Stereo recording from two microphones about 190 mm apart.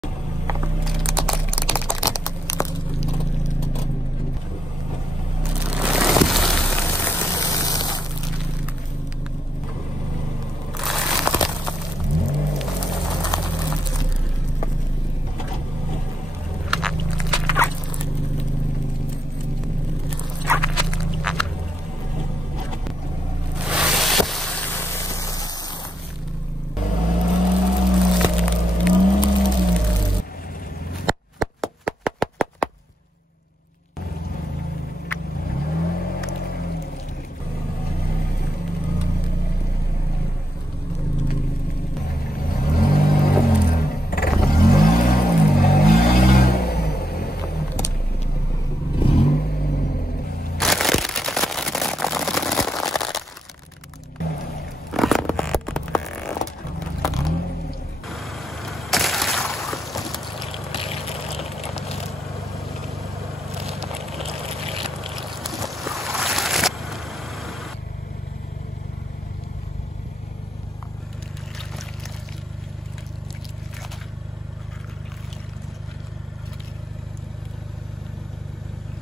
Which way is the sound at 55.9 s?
15° left (ahead or behind).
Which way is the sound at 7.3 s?
20° left (ahead or behind).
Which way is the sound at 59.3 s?
Centre (ahead or behind).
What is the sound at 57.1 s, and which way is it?
Vehicle, centre (ahead or behind).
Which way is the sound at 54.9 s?
Centre (ahead or behind).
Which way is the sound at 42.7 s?
50° left (ahead or behind).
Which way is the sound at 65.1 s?
Centre (ahead or behind).